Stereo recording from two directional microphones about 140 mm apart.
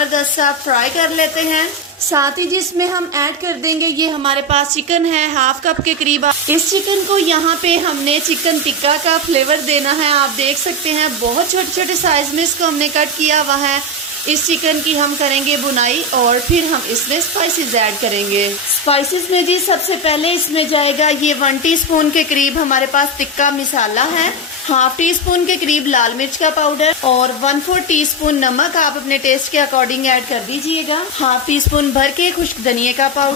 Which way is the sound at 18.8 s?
45° left (ahead or behind).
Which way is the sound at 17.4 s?
50° right (ahead or behind).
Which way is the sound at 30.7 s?
50° left (ahead or behind).